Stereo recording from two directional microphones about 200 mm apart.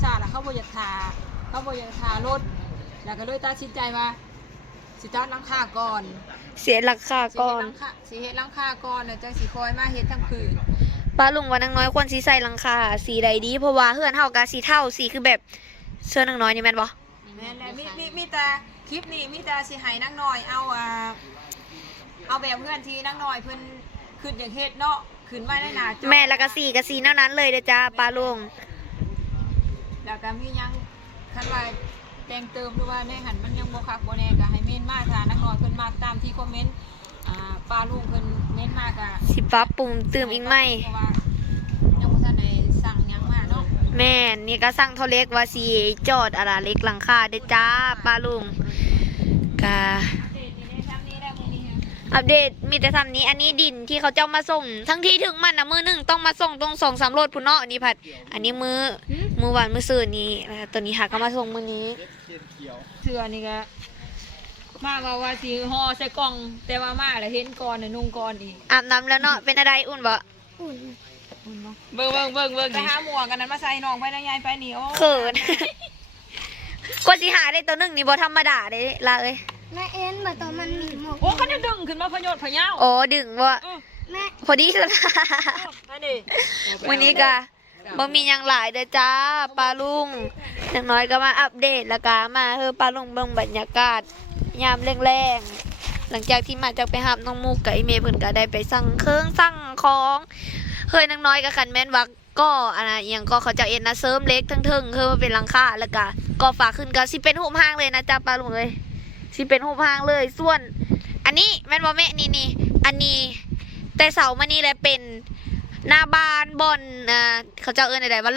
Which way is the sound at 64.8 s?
10° right (ahead or behind).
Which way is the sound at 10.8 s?
25° right (ahead or behind).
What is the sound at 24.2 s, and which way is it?
A woman's voice, 15° right (ahead or behind).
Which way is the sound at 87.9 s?
Centre (ahead or behind).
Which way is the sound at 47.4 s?
5° right (ahead or behind).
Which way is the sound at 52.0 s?
10° right (ahead or behind).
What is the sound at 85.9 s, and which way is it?
A man's voice, 5° left (ahead or behind).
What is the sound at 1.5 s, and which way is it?
A woman's voice, 20° right (ahead or behind).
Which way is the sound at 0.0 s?
20° right (ahead or behind).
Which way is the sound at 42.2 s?
25° right (ahead or behind).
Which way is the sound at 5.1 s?
20° right (ahead or behind).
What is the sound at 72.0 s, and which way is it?
A man's voice, 5° left (ahead or behind).